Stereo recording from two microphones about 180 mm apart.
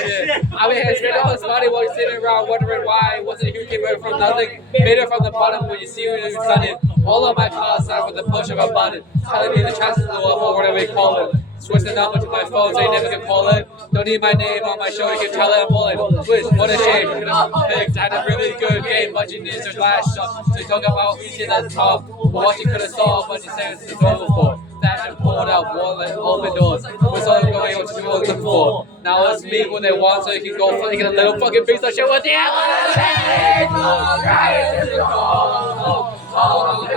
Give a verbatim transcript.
I mean, his his body was sitting around wondering why it wasn't here, came from nothing, made it from the bottom. When you see it, it's sudden. All of my files started with the push of a button, telling me the chances go up or whatever you call it. Switch the number to my phone so you never can call it. Don't need my name on my show, you can tell it I'm bullet. Switch, what a shame. You could have picked. I had a really good game, but you needed to last shot. So you talk about reaching at the top. What you could have saw, but you said it's over for. That and pulled out more than open doors. What's all going on to people looking for? Now let's meet what they want so you can go fucking get a little fucking piece of shit with the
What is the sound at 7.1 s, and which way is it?
Speech, 80° left.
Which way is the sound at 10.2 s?
70° left (ahead or behind).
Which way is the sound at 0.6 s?
70° left (ahead or behind).